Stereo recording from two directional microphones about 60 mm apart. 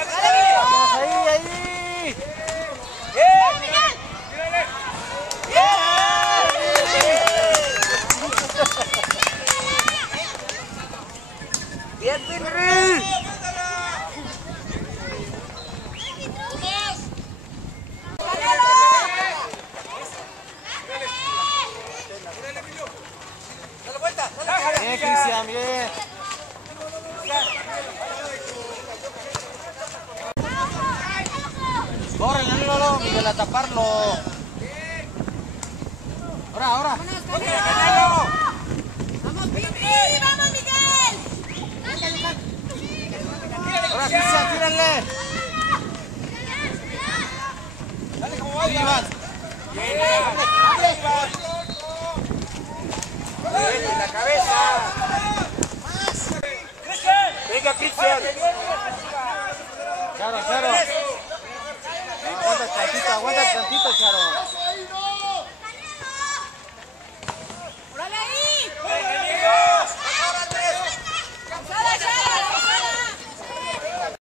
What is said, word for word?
Bien, Cristian, bien. Corre, Lolo, Miguel, a taparlo. Ahora, ahora. Vamos, Pitri, vamos, Miguel. Ahora, Cristian, tírale. Dale, como va, Iván. Bien, en la cabeza. Venga, Cristian. Charo, Charo. Aguanta tantito, aguanta tantito, Charo. ¡Órale ahí! ¡Cansada, Charo!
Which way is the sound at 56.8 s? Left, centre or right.
Left.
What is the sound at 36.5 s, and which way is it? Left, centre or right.
Boat, left.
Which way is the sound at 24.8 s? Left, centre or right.
Left.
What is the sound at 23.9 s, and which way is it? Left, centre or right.
Vehicle, left.